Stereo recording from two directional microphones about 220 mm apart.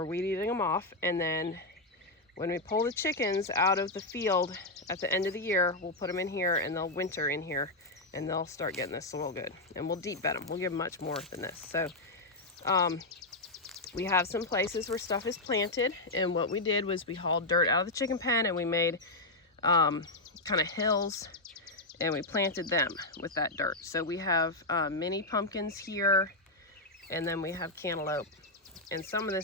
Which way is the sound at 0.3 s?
10° left (ahead or behind).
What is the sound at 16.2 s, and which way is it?
Speech, 20° left (ahead or behind).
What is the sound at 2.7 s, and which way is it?
Speech, 10° left (ahead or behind).